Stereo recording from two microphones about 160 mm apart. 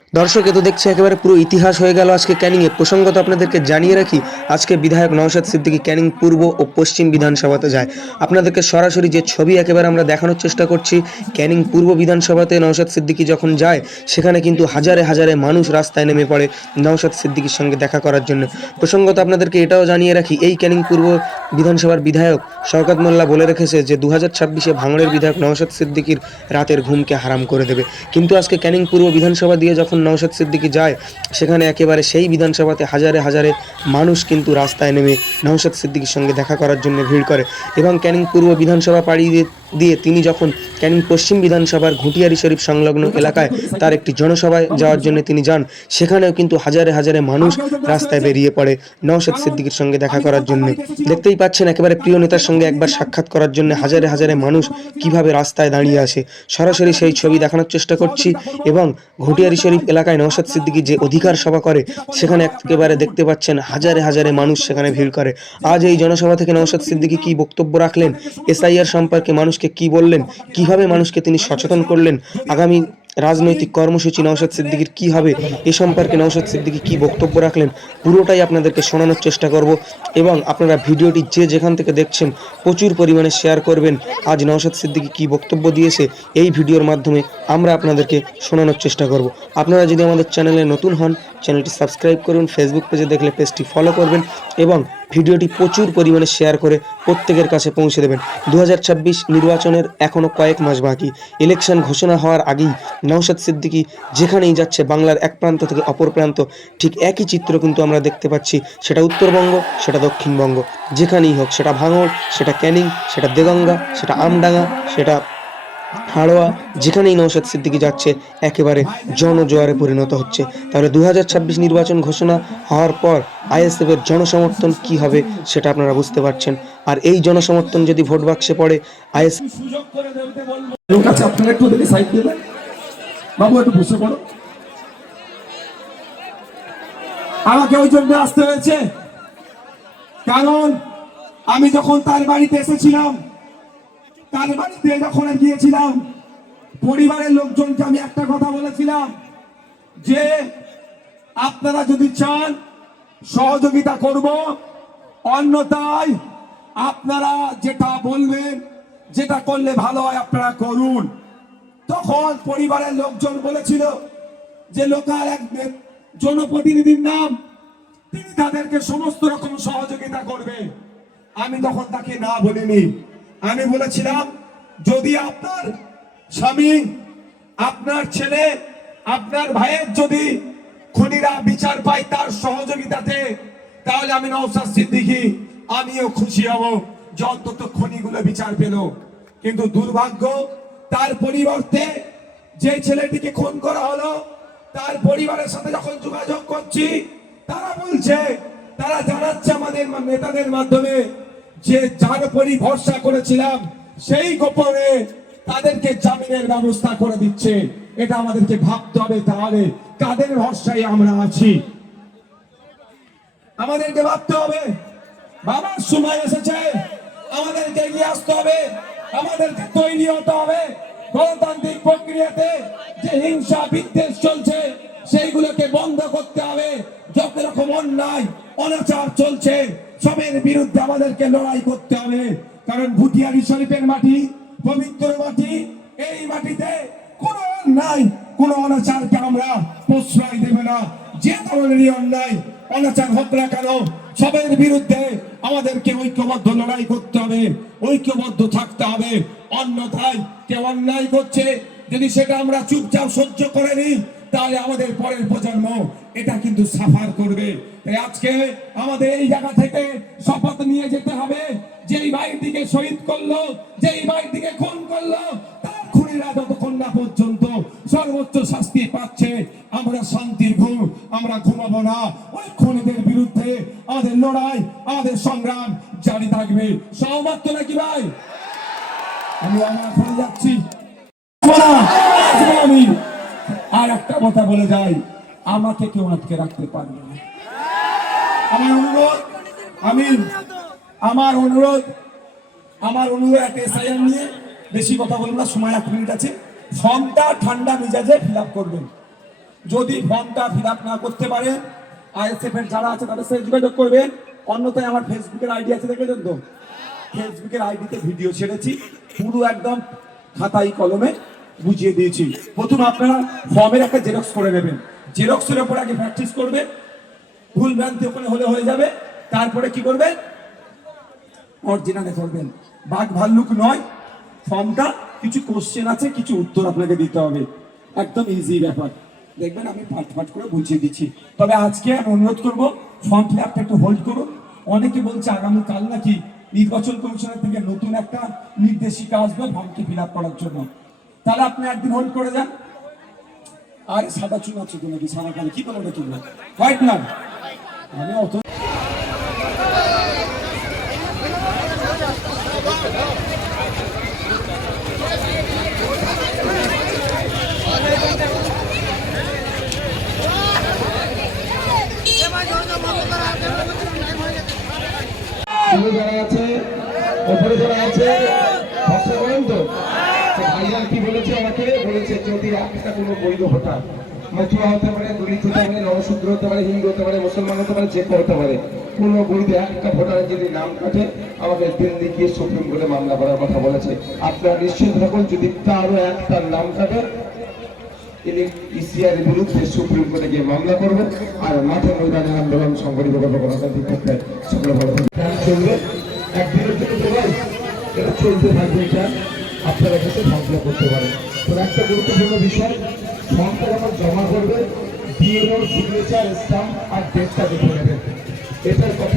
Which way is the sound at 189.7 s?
20° left (ahead or behind).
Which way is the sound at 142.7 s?
20° left (ahead or behind).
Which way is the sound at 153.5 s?
Centre (ahead or behind).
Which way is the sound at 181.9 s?
Centre (ahead or behind).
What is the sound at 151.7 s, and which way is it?
Music, centre (ahead or behind).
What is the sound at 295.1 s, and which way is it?
A man's voice, centre (ahead or behind).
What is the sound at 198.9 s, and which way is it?
A man's voice, centre (ahead or behind).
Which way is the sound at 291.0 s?
Centre (ahead or behind).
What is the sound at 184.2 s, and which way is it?
A man's voice, centre (ahead or behind).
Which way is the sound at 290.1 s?
20° left (ahead or behind).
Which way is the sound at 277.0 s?
45° left (ahead or behind).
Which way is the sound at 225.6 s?
20° left (ahead or behind).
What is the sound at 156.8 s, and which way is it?
A man's voice, 20° right (ahead or behind).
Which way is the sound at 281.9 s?
Centre (ahead or behind).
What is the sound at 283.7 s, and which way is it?
Music, 40° left (ahead or behind).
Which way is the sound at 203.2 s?
20° left (ahead or behind).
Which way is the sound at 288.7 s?
40° left (ahead or behind).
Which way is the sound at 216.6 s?
Centre (ahead or behind).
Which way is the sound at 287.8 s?
Centre (ahead or behind).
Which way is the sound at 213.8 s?
Centre (ahead or behind).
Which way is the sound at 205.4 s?
Centre (ahead or behind).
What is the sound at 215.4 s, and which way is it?
Music, 20° right (ahead or behind).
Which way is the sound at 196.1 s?
20° left (ahead or behind).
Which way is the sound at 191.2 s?
20° left (ahead or behind).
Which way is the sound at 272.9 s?
20° left (ahead or behind).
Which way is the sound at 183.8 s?
20° right (ahead or behind).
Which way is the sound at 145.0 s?
20° left (ahead or behind).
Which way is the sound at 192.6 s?
20° left (ahead or behind).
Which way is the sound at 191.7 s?
Centre (ahead or behind).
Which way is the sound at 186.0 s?
Centre (ahead or behind).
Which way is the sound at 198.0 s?
20° left (ahead or behind).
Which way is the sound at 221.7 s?
20° left (ahead or behind).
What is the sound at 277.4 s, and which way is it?
Music, 40° left (ahead or behind).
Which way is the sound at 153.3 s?
20° left (ahead or behind).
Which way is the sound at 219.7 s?
40° right (ahead or behind).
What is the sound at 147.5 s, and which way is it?
Music, 20° left (ahead or behind).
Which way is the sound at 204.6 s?
20° left (ahead or behind).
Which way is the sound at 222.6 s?
Centre (ahead or behind).